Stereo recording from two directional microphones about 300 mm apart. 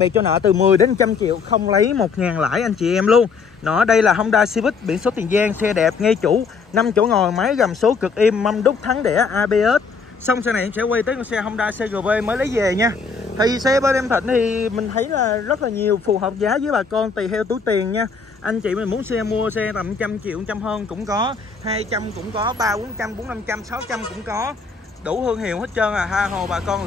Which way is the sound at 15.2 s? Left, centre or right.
Left.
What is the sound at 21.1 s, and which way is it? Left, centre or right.
Speech, centre.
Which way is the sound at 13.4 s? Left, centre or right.
Centre.